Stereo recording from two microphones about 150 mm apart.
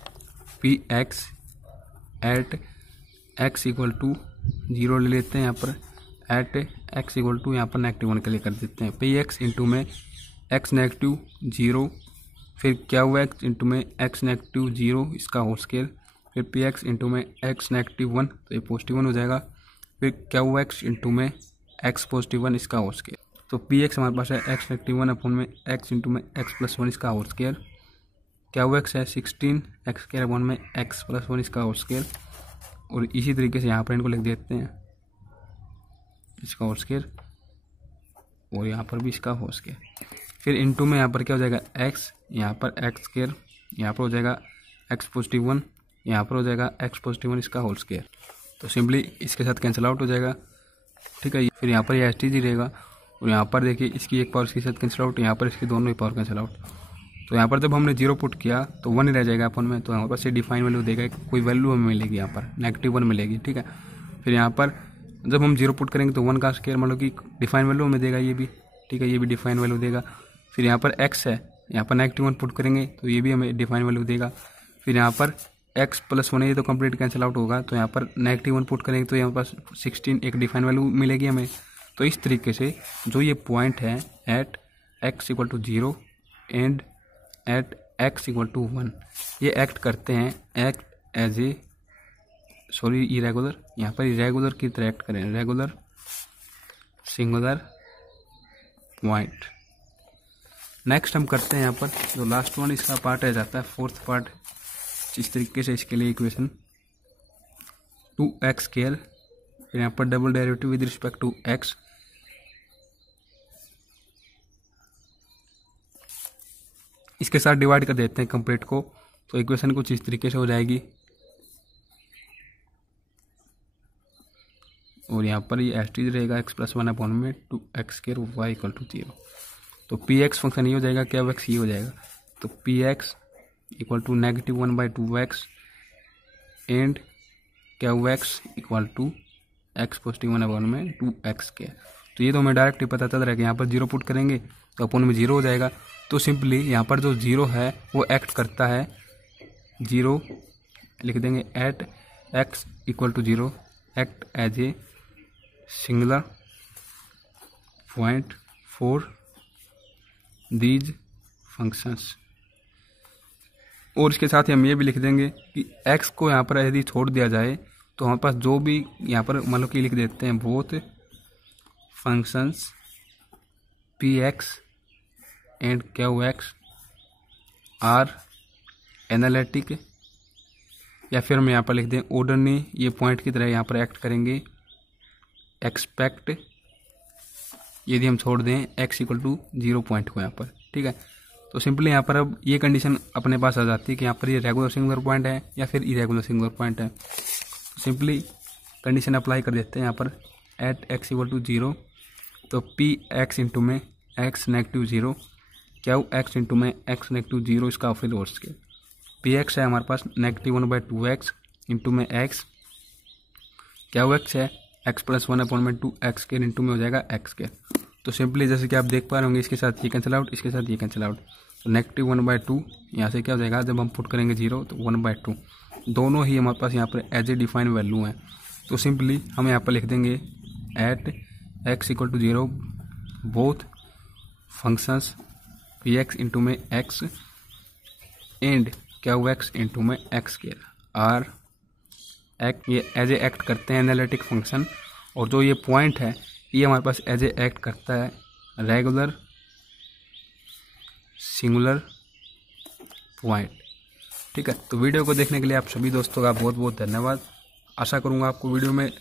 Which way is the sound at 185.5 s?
5° left (ahead or behind).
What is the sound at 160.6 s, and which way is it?
Speech, 10° left (ahead or behind).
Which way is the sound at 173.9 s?
10° left (ahead or behind).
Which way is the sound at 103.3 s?
5° right (ahead or behind).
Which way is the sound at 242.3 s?
5° left (ahead or behind).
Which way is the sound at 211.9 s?
5° left (ahead or behind).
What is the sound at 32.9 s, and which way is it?
Speech, 10° left (ahead or behind).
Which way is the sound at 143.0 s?
10° right (ahead or behind).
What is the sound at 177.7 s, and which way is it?
Speech, 10° left (ahead or behind).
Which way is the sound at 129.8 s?
10° left (ahead or behind).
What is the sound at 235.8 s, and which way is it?
Speech, 10° left (ahead or behind).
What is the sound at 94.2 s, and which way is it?
Speech, centre (ahead or behind).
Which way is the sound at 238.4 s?
5° left (ahead or behind).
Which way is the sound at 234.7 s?
10° left (ahead or behind).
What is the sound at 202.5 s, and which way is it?
Speech, 10° left (ahead or behind).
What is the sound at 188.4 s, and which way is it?
Speech, centre (ahead or behind).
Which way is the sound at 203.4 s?
Centre (ahead or behind).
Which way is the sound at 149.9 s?
10° left (ahead or behind).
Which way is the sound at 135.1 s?
10° left (ahead or behind).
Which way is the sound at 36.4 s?
10° left (ahead or behind).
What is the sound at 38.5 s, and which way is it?
Speech, 10° left (ahead or behind).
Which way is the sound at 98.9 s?
Centre (ahead or behind).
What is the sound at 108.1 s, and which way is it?
Speech, centre (ahead or behind).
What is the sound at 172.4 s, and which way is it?
Speech, 20° left (ahead or behind).